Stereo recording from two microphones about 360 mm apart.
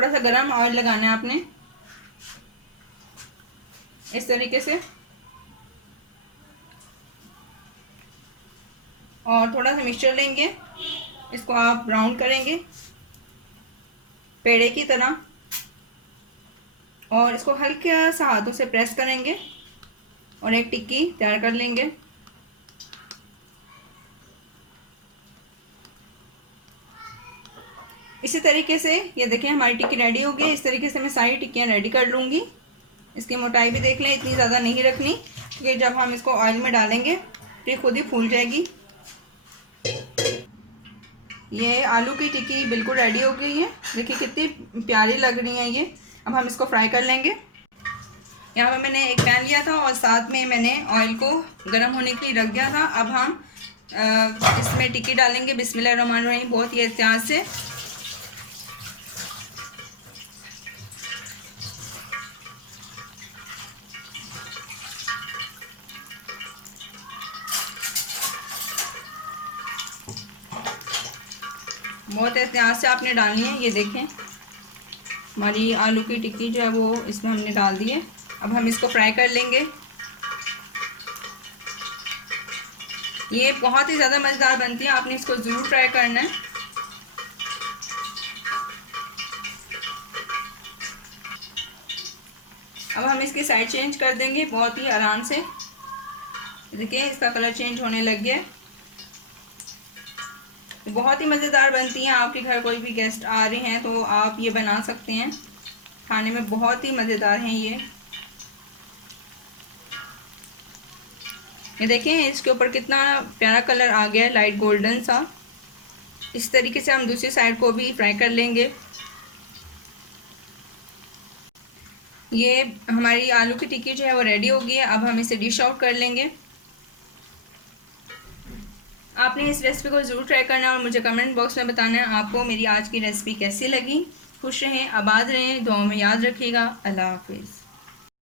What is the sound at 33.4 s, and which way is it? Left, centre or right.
A woman's voice, centre.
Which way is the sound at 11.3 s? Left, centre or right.
Right.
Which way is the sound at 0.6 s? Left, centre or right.
Centre.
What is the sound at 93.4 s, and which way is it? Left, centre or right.
Speech, centre.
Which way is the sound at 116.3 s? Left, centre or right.
Left.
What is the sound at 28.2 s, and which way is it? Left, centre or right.
A woman's voice, centre.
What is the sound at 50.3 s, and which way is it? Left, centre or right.
A woman's voice, left.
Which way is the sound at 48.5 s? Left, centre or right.
Left.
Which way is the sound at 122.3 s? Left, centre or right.
Left.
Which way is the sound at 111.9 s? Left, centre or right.
Left.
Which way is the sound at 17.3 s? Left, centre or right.
Centre.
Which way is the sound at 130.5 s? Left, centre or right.
Left.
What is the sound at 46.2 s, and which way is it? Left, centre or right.
A woman's voice, centre.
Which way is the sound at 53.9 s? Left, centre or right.
Left.